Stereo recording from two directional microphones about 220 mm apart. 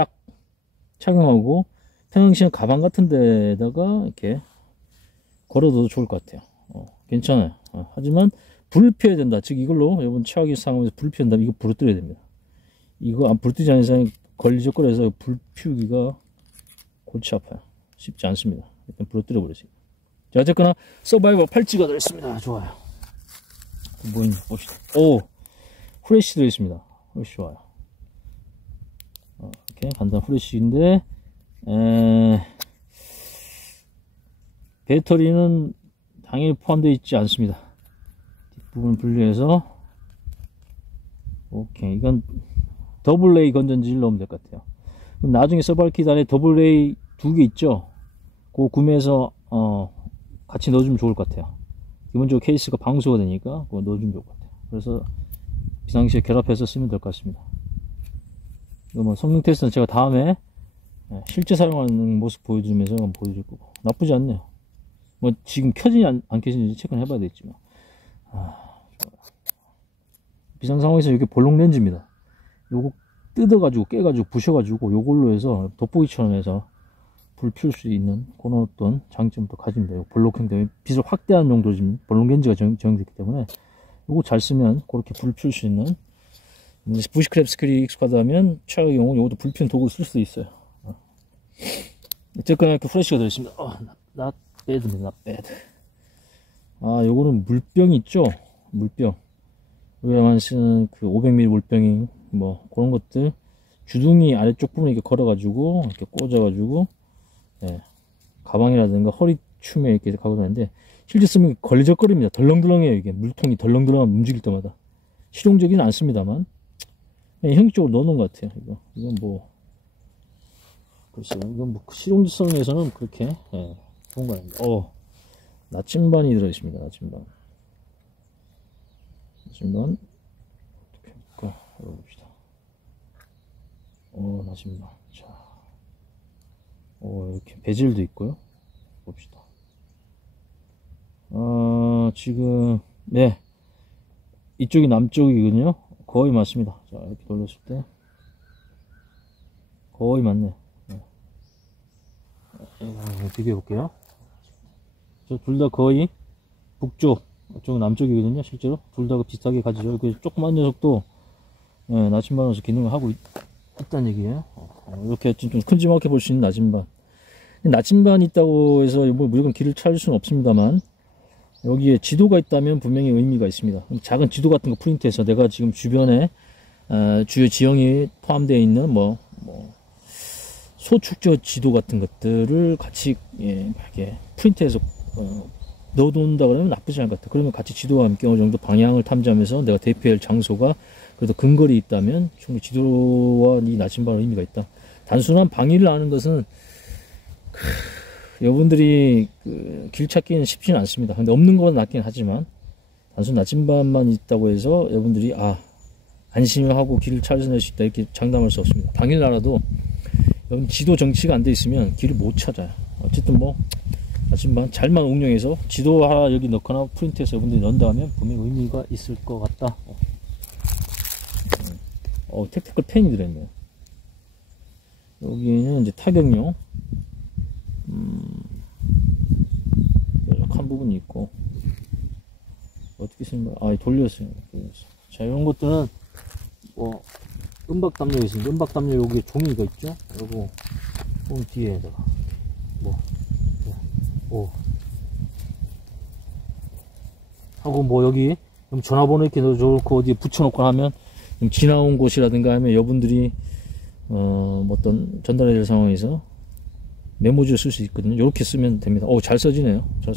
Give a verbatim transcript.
딱 착용하고 평상시에 가방 같은 데다가 이렇게 걸어둬도 좋을 것 같아요. 어, 괜찮아요. 어, 하지만 불 피워야 된다. 즉 이걸로 여러분 최악의 상황에서 불 피운다면 이거 부러뜨려야 됩니다. 이거 안 불뜨지 않은 이상 걸리적거려서 불 피우기가 골치 아파요. 쉽지 않습니다. 일단 부러뜨려 버리세요. 자, 어쨌거나 서바이버 팔찌가 들어있습니다. 좋아요. 뭐 있나 봅시다. 오, 후레쉬 들어있습니다. 후레쉬 좋아요. 어, 이렇게 간단한 후레쉬인데 에... 배터리는 당연히 포함되어 있지 않습니다. 뒷부분 분리해서 오케이. 이건 더블 A 건전지를 넣으면 될 것 같아요. 그럼 나중에 서바이킷 안에 더블 A 두 개 있죠? 그거 구매해서 어, 같이 넣어주면 좋을 것 같아요. 기본적으로 케이스가 방수가 되니까 그거 넣어주면 좋을 것 같아요. 그래서 비상시에 결합해서 쓰면 될 것 같습니다. 이거 뭐 성능 테스트는 제가 다음에 실제 사용하는 모습 보여드리면서 한번 보여드릴 거고. 나쁘지 않네요. 뭐 지금 켜지지 안, 안 켜지는지 체크는 해봐야 되겠지만. 아, 좋아요. 비상 상황에서 이게 볼록 렌즈입니다. 요거 뜯어가지고 깨가지고 부셔가지고 요걸로 해서 돋보기처럼 해서 불 피울 수 있는 그런 어떤 장점도 가집니다. 요 볼록형 때문에 빛을 확대하는 용도로 지금 볼록 렌즈가 적용됐기 때문에 요거 잘 쓰면 그렇게 불 피울 수 있는 부시크랩 스크린 익숙하다 하면 최악의 경우 요것도 불 피우는 도구를 쓸 수도 있어요. 어쨌거나 이렇게 프레쉬가 들어있습니다. 어, not bad입니다. not bad. 아, 요거는 물병 있죠? 물병. 우리가만 쓰는 그 오백 밀리리터 물병이 뭐 그런 것들 주둥이 아래쪽 부분에 이렇게 걸어가지고 이렇게 꽂아가지고 네, 가방이라든가 허리춤에 이렇게 가고 다니는데 실제 쓰면 걸리적거립니다. 덜렁덜렁해요. 이게 물통이 덜렁덜렁 움직일 때마다. 실용적이는 않습니다만 형식적으로 넣어놓은 것 같아요. 이거 이건 뭐 글쎄요, 이건 뭐 실용성에서는 그렇게 예, 좋은 거 아닙니다. 어, 나침반이 들어있습니다. 나침반. 나침반 어떻게 할까 열어봅시다. 어, 나침반. 자, 어, 이렇게 베젤도 있고요. 봅시다. 어, 지금 네, 이쪽이 남쪽이거든요. 거의 맞습니다. 자, 이렇게 돌렸을 때 거의 맞네. 비교해 볼게요. 저 둘 다 거의 북쪽, 이쪽은 남쪽이거든요. 실제로 둘 다 비슷하게 가지죠. 그 조그만 녀석도 네, 나침반으로서 기능을 하고 있, 있다는 얘기예요. 어, 이렇게 좀 큼지막하게 볼 수 있는 나침반. 나침반이 있다고 해서 뭐 무조건 길을 찾을 수는 없습니다만 여기에 지도가 있다면 분명히 의미가 있습니다. 작은 지도 같은 거 프린트해서 내가 지금 주변에 어, 주요 지형이 포함되어 있는 뭐, 뭐 소축저 지도 같은 것들을 같이 예, 이렇게 프린트해서 어, 넣어놓는다 그러면 나쁘지 않을 것 같아요. 그러면 같이 지도와 함께 어느 정도 방향을 탐지하면서 내가 대피할 장소가 그래도 근거리 있다면 충분히 지도와 이 나침반의 의미가 있다. 단순한 방위를 아는 것은 크, 여러분들이 그, 길 찾기는 쉽지는 않습니다. 근데 없는 건 낫긴 하지만 단순 나침반만 있다고 해서 여러분들이 아 안심하고 길을 찾아낼 수 있다 이렇게 장담할 수 없습니다. 방위를 알아도 여러분 지도 정치가 안 돼 있으면 길을 못 찾아요. 어쨌든 뭐 나침반 잘만 응용해서 지도 하나 여기 넣거나 프린트해서 여러분들이 넣는다 하면 분명히 의미가 있을 것 같다. 어, 어 택티컬 펜이 들어있네요. 여기는 이제 타격용 음, 뾰족한 부분이 있고 어떻게 쓰는 거야? 아, 돌렸어요. 돌렸어. 자, 이런 것들은 뭐 은박 담요가 있습니다. 은박 담요 여기에 종이가 있죠? 그리고 본 뒤에다가 뭐 오 하고 뭐 여기 전화번호 이렇게 넣어놓고 어디에 붙여놓고 하면 지나온 곳이라든가 하면 여러분들이 어 뭐 어떤 전달해야 될 상황에서 메모지를 쓸 수 있거든요. 이렇게 쓰면 됩니다. 오, 잘 써지네요. 잘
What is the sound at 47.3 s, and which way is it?
Speech, 25° left (ahead or behind).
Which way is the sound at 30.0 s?
30° left (ahead or behind).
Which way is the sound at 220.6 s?
5° left (ahead or behind).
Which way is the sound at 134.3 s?
30° left (ahead or behind).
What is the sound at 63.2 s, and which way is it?
Speech, 20° left (ahead or behind).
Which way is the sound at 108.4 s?
40° left (ahead or behind).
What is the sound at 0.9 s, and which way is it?
Speech, 40° left (ahead or behind).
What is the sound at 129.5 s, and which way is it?
Speech, 40° left (ahead or behind).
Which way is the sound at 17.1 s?
40° left (ahead or behind).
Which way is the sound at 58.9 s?
25° left (ahead or behind).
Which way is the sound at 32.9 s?
30° left (ahead or behind).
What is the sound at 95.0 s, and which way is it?
Speech, 30° left (ahead or behind).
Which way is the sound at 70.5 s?
30° left (ahead or behind).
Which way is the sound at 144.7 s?
30° left (ahead or behind).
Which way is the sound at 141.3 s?
25° left (ahead or behind).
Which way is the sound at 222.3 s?
35° left (ahead or behind).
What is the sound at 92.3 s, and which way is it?
Speech, 45° left (ahead or behind).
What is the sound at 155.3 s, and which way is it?
Speech, 20° left (ahead or behind).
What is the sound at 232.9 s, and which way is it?
Speech, 35° left (ahead or behind).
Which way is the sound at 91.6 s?
45° left (ahead or behind).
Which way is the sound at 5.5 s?
40° left (ahead or behind).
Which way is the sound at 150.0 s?
30° left (ahead or behind).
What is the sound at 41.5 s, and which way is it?
A man's voice, 30° left (ahead or behind).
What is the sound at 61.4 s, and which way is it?
Speech, 35° left (ahead or behind).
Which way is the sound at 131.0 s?
40° left (ahead or behind).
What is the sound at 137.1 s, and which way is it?
Speech, 30° left (ahead or behind).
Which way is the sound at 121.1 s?
25° left (ahead or behind).